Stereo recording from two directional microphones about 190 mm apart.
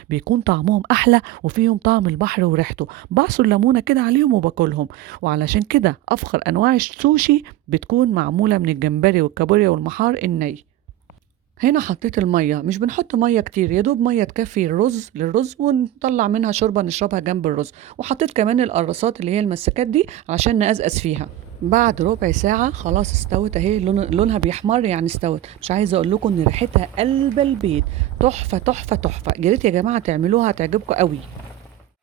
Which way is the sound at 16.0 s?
40° right (ahead or behind).